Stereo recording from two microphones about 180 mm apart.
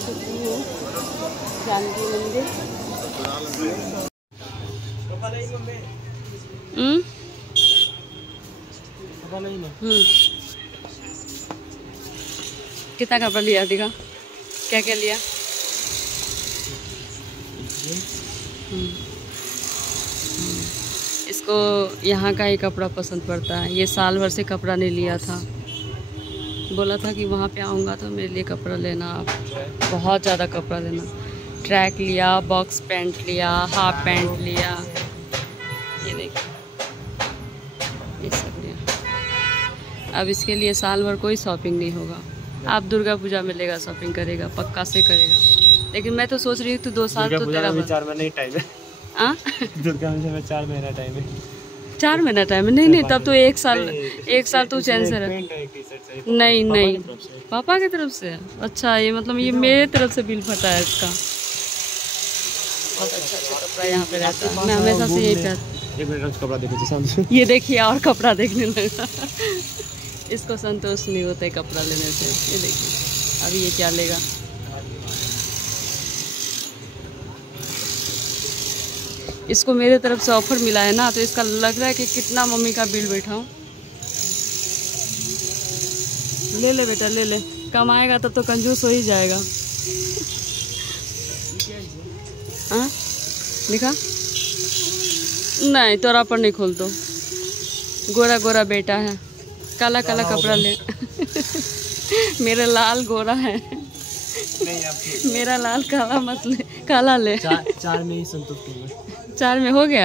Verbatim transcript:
जानकी मंदिर। हम्म हम्म कितना कपड़ा लिया दिखा, क्या क्या लिया? इसको यहाँ का ही कपड़ा पसंद पड़ता है। ये साल भर से कपड़ा नहीं लिया था, बोला था कि वहाँ पे आऊँगा तो मेरे लिए कपड़ा लेना, बहुत ज़्यादा कपड़ा लेना। ट्रैक लिया, बॉक्स पैंट लिया, हाफ पैंट लिया, ये देखिए ये सब लिया। अब इसके लिए साल भर कोई शॉपिंग नहीं होगा। आप दुर्गा पूजा में लेगा शॉपिंग करेगा, पक्का से करेगा। लेकिन मैं तो सोच रही हूँ तो दो साल तो तेरा चार महीने टाइम है। हाँ दुर्गा पूजा में चार महीना टाइम है। चार महीना टाइम है? नहीं नहीं तब तो एक साल एक साल तो चैन से रह। नहीं नहीं पापा की तरफ से। अच्छा ये मतलब ये मेरे तरफ से बिल फटा है इसका। बहुत अच्छा अच्छा कपड़ा यहाँ पे रहता है, मैं हमेशा से यही पहनती। एक मिनट कपड़ा देखो, ये देखिए और कपड़ा देखने लगा। इसको संतोष नहीं होता है कपड़ा लेने से। ये देखिए अभी ये क्या लेगा। इसको मेरे तरफ से ऑफर मिला है ना, तो इसका लग रहा है कि कितना मम्मी का बिल बैठाऊं। ले ले बेटा ले ले, कमाएगा तब तो कंजूस हो ही जाएगा। हाँ दिखा, नहीं तोरा पर नहीं खोल दो। गोरा गोरा बेटा है, काला काला कपड़ा ले। मेरा लाल गोरा है, मेरा लाल काला मत ले, काला ले। चार, चार में ही संतुष्ट हूँ मैं। चार में हो गया।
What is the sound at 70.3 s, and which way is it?
Speech, 20° right (ahead or behind).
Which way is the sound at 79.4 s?
10° left (ahead or behind).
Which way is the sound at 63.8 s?
10° left (ahead or behind).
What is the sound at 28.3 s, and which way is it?
Speech, centre (ahead or behind).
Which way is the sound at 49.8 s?
10° right (ahead or behind).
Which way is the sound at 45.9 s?
5° left (ahead or behind).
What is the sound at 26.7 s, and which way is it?
Speech, 15° right (ahead or behind).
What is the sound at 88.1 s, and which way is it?
Speech, 40° left (ahead or behind).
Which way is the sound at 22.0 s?
5° left (ahead or behind).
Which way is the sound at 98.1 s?
5° left (ahead or behind).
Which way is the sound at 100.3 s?
5° left (ahead or behind).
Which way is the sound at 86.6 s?
35° left (ahead or behind).